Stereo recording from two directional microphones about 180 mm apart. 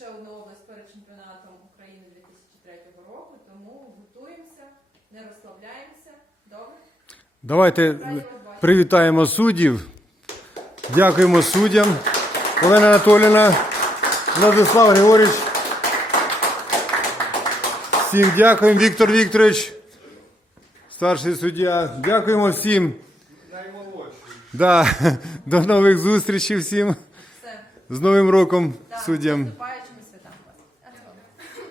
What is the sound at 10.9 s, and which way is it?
A man's voice, 5° right (ahead or behind).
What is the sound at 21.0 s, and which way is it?
A man's voice, 5° left (ahead or behind).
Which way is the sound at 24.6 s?
5° right (ahead or behind).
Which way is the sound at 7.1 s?
10° left (ahead or behind).